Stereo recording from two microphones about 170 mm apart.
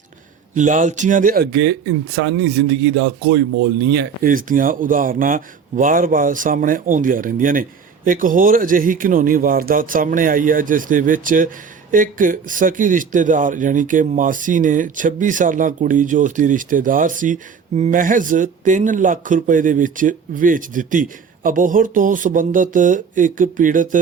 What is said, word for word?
ਲਾਲਚੀਆਂ ਦੇ ਅੱਗੇ ਇਨਸਾਨੀ ਜ਼ਿੰਦਗੀ ਦਾ ਕੋਈ ਮੋਲ ਨਹੀਂ ਹੈ। ਇਸ ਦੀਆਂ ਉਦਾਹਰਨਾਂ ਵਾਰ-ਵਾਰ ਸਾਹਮਣੇ ਆਉਂਦੀਆਂ ਰਹਿੰਦੀਆਂ ਨੇ। ਇੱਕ ਹੋਰ ਅਜਿਹੀ ਘਿਨੌਨੀ ਵਾਰਦਾਤ ਸਾਹਮਣੇ ਆਈ ਹੈ ਜਿਸ ਦੇ ਵਿੱਚ ਇੱਕ ਸਕੀ ਰਿਸ਼ਤੇਦਾਰ ਯਾਨੀ ਕਿ ਮਾਸੀ ਨੇ ਛੱਬੀ ਸਾਲਾਂ ਕੁੜੀ ਜੋ ਉਸ ਦੀ ਰਿਸ਼ਤੇਦਾਰ ਸੀ ਮਹਿਜ਼ ਤਿੰਨ ਲੱਖ ਰੁਪਏ ਦੇ ਵਿੱਚ ਵੇਚ ਦਿੱਤੀ। ਅਬੋਹਰ ਤੋਂ ਸੰਬੰਧਿਤ ਇੱਕ ਪੀੜਤ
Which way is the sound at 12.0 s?
50° right (ahead or behind).